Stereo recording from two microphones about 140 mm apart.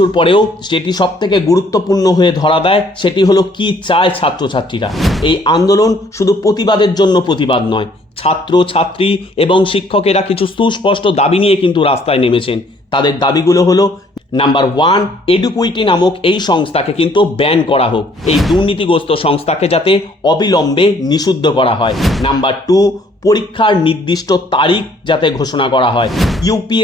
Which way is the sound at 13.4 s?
25° left (ahead or behind).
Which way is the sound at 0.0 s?
35° left (ahead or behind).